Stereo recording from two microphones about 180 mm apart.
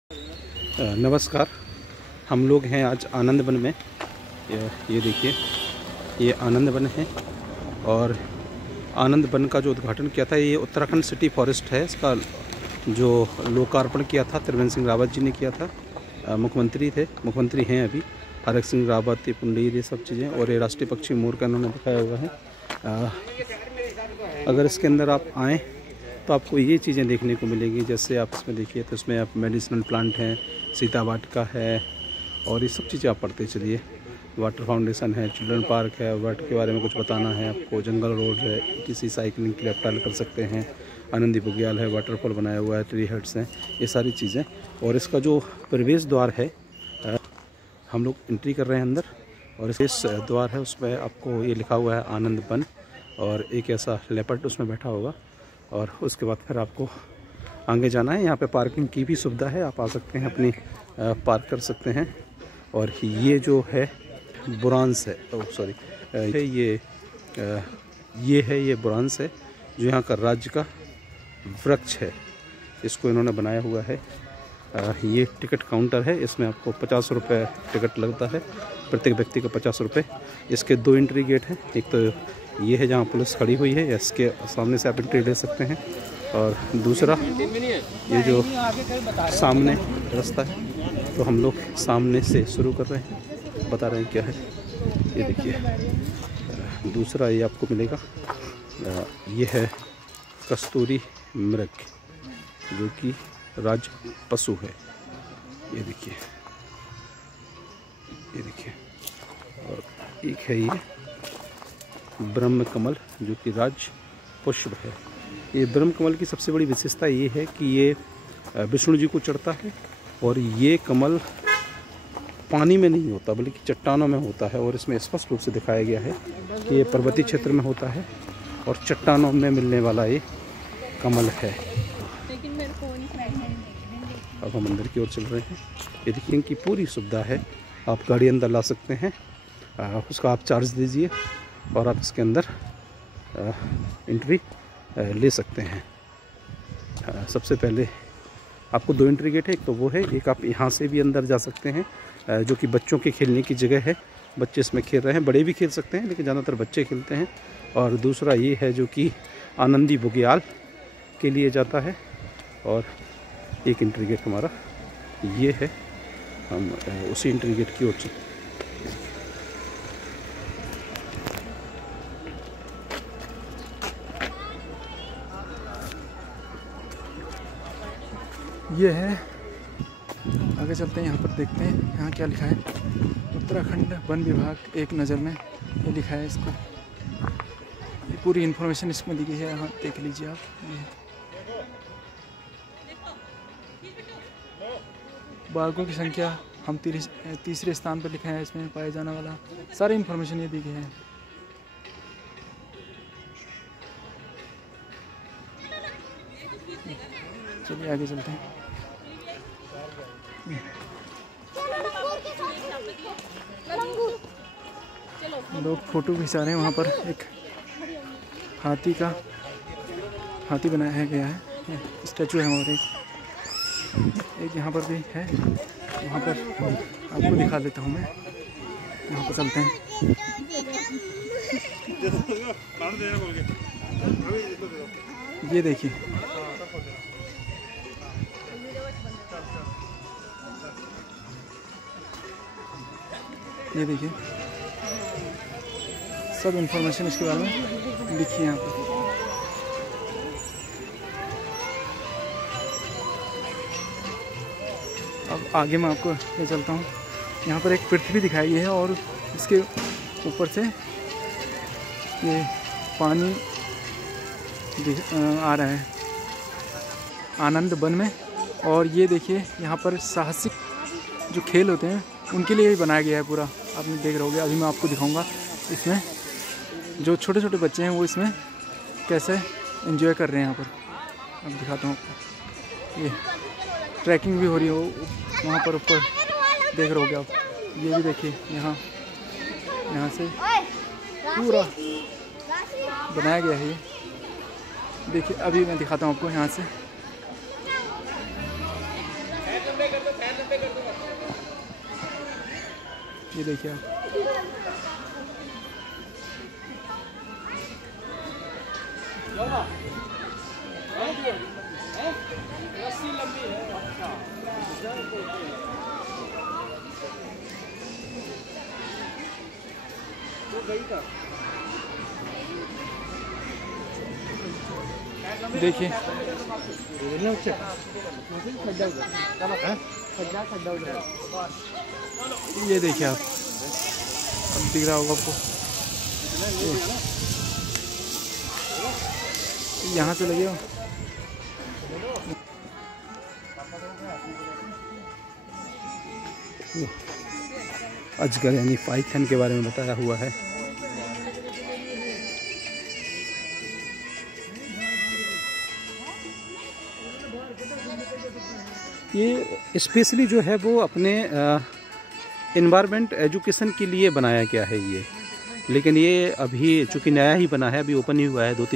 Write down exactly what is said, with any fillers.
नमस्कार, हम लोग हैं आज आनंद वन में। ये, ये देखिए, ये आनंद वन है और आनंद वन का जो उद्घाटन किया था ये उत्तराखंड सिटी फॉरेस्ट है। इसका जो लोकार्पण किया था त्रिवेंद्र सिंह रावत जी ने किया था। मुख्यमंत्री थे, मुख्यमंत्री हैं अभी, हरक सिंह रावत, पुंडीर, ये सब चीज़ें। और ये राष्ट्रीय पक्षी मोर का इन्होंने दिखाया हुआ है। आ, अगर इसके अंदर आप आएँ तो आपको ये चीज़ें देखने को मिलेंगी। जैसे आप इसमें देखिए तो इसमें आप मेडिसिनल प्लांट हैं, सीता वाटिका है और ये सब चीज़ें आप पढ़ते चलिए। वाटर फाउंडेशन है, चिल्ड्रन पार्क है, वाटर के बारे में कुछ बताना है आपको, जंगल रोड है, किसी साइकिलिंग के लिए आप ट्रायल कर सकते हैं, आनंदी बुग्याल है, वाटरफॉल बनाया हुआ है, ट्री हट्स हैं, ये सारी चीज़ें। और इसका जो प्रवेश द्वार है, हम लोग एंट्री कर रहे हैं अंदर और इस द्वार है उसमें आपको ये लिखा हुआ है आनंद वन और एक ऐसा लेपर्ड उसमें बैठा होगा। और उसके बाद फिर आपको आगे जाना है। यहाँ पे पार्किंग की भी सुविधा है, आप आ सकते हैं, अपनी पार्क कर सकते हैं। और ये जो है बुरांस है, ओह सॉरी, ये ये है ये बुरांस है जो यहाँ का राज्य का वृक्ष है। इसको इन्होंने बनाया हुआ है। ये टिकट काउंटर है, इसमें आपको पचास रुपये टिकट लगता है, प्रत्येक व्यक्ति का पचास रुपये। इसके दो एंट्री गेट हैं, एक तो ये है जहाँ पुलिस खड़ी हुई है, इसके सामने से आप एंट्री ले सकते हैं। और दूसरा ये जो सामने रास्ता है, तो हम लोग सामने से शुरू कर रहे हैं, बता रहे हैं क्या है। ये देखिए, दूसरा ये आपको मिलेगा, ये है कस्तूरी मृग जो कि राज पशु है। ये देखिए, ये देखिए। और एक है ये ब्रह्म कमल जो कि राज पुष्प है। ये ब्रह्म कमल की सबसे बड़ी विशेषता ये है कि ये विष्णु जी को चढ़ता है और ये कमल पानी में नहीं होता बल्कि चट्टानों में होता है। और इसमें स्पष्ट रूप से दिखाया गया है कि ये पर्वतीय क्षेत्र में होता है और चट्टानों में मिलने वाला ये कमल है। अब हम अंदर की ओर चल रहे हैं। ये देखिए, इनकी पूरी सुविधा है, आप गाड़ी अंदर ला सकते हैं, आ, उसका आप चार्ज दीजिए और आप इसके अंदर आ, एंट्री आ, ले सकते हैं। आ, सबसे पहले आपको दो एंट्री गेट है, एक तो वो है, एक आप यहाँ से भी अंदर जा सकते हैं, आ, जो कि बच्चों के खेलने की जगह है। बच्चे इसमें खेल रहे हैं, बड़े भी खेल सकते हैं लेकिन ज़्यादातर बच्चे खेलते हैं। और दूसरा ये है जो कि आनंदी बुग्याल के लिए जाता है। और एक एंट्री गेट हमारा ये है, हम उसी एंट्री गेट की ओर चलते हैं। ये है, आगे चलते हैं, यहाँ पर देखते हैं यहाँ क्या लिखा है। उत्तराखंड वन विभाग एक नज़र में, ये लिखा है इसको। ये पूरी इन्फॉर्मेशन इसमें दी गई है, यहाँ देख लीजिए आप। ये बाघों की संख्या हम तीसरे स्थान पर लिखा है, इसमें पाए जाने वाला सारी इन्फॉर्मेशन ये दी गई है। चलिए आगे चलते हैं। लोग फोटो खिंचा रहे हैं। वहाँ पर एक हाथी का हाथी बनाया गया है, स्टैचू है और एक एक यहाँ पर भी है। वहाँ पर आपको दिखा देता हूँ मैं। यहाँ पर चलते हैं। ये देखिए, ये देखिए, सब इन्फॉर्मेशन इसके बारे में लिखी है यहाँ पर। अब आगे मैं आपको ले चलता हूँ। यहाँ पर एक पृथ्वी दिखाई गई है और इसके ऊपर से ये पानी आ रहा है आनंद वन में। और ये देखिए, यहाँ पर साहसिक जो खेल होते हैं उनके लिए ही बनाया गया है पूरा। आपने देख रहोगे, अभी मैं आपको दिखाऊंगा इसमें जो छोटे छोटे बच्चे हैं वो इसमें कैसे एंजॉय कर रहे हैं। यहाँ पर अब दिखाता हूँ आपको। ये ट्रैकिंग भी हो रही है वहाँ पर ऊपर, देख रहोगे आप। ये भी देखिए, यहाँ यहाँ से पूरा बनाया गया है ये। देखिए अभी मैं दिखाता हूँ आपको यहाँ से। ये देखिए आप, देखिए ये देखिए आप, अब दिख रहा होगा आपको। यहाँ से लगे हो, अजगर यानी पाइथन के बारे में बताया हुआ है। ये स्पेशली जो है वो अपने एनवायरनमेंट एजुकेशन के लिए बनाया गया है ये, लेकिन ये अभी चूँकि नया ही बना है, अभी ओपन ही हुआ है, दो तीन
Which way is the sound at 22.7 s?
5° left (ahead or behind).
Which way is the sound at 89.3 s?
20° left (ahead or behind).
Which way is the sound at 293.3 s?
5° left (ahead or behind).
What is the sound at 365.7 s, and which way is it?
Speech, 10° left (ahead or behind).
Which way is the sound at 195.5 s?
Centre (ahead or behind).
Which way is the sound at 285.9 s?
25° right (ahead or behind).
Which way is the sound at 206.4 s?
65° left (ahead or behind).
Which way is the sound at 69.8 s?
5° left (ahead or behind).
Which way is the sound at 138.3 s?
Centre (ahead or behind).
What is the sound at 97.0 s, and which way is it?
Speech, 5° left (ahead or behind).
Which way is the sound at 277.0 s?
Centre (ahead or behind).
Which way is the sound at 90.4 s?
Centre (ahead or behind).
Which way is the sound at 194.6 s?
75° left (ahead or behind).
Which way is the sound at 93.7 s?
Centre (ahead or behind).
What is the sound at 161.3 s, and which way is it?
Speech, 10° left (ahead or behind).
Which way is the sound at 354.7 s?
45° right (ahead or behind).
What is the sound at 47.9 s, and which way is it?
Speech, 5° left (ahead or behind).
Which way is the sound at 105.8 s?
5° left (ahead or behind).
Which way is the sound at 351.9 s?
45° right (ahead or behind).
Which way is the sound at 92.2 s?
5° left (ahead or behind).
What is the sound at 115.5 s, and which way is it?
Speech, 15° left (ahead or behind).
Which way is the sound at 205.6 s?
65° left (ahead or behind).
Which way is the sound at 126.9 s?
10° left (ahead or behind).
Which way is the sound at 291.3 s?
20° right (ahead or behind).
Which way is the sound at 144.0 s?
15° left (ahead or behind).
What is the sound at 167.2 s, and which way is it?
Speech, 5° left (ahead or behind).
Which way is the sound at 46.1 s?
5° left (ahead or behind).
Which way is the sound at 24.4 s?
20° left (ahead or behind).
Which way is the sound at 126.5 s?
30° left (ahead or behind).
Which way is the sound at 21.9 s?
25° left (ahead or behind).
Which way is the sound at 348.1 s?
10° left (ahead or behind).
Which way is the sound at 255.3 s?
5° left (ahead or behind).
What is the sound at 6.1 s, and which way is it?
Speech, 5° left (ahead or behind).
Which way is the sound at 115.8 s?
5° left (ahead or behind).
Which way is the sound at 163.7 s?
15° left (ahead or behind).